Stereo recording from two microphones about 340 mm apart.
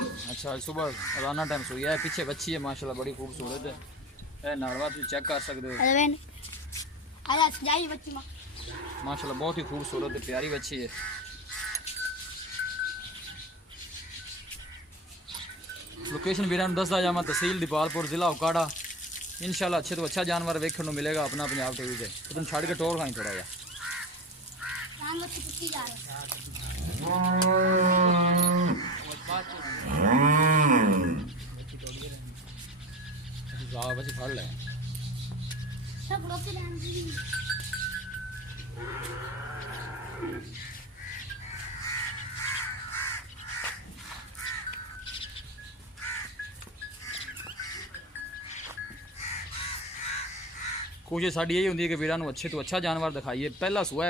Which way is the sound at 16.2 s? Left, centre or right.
Centre.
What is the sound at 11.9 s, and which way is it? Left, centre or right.
Music, centre.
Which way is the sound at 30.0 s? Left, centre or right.
Right.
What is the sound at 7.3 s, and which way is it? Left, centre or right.
A man's voice, centre.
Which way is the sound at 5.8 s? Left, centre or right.
Left.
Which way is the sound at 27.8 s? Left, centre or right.
Right.